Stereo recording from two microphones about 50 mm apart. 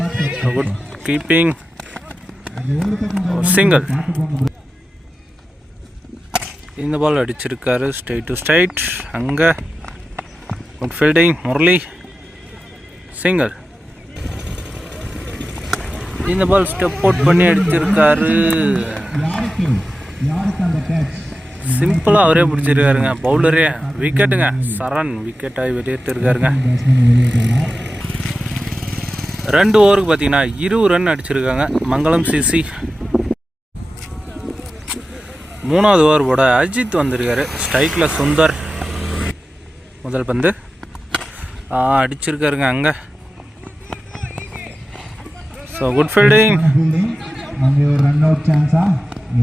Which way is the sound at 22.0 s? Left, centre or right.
Right.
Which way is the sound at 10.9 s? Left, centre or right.
Right.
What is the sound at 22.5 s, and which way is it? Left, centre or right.
Speech, right.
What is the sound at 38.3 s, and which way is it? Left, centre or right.
Vehicle, centre.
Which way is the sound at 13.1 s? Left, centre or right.
Right.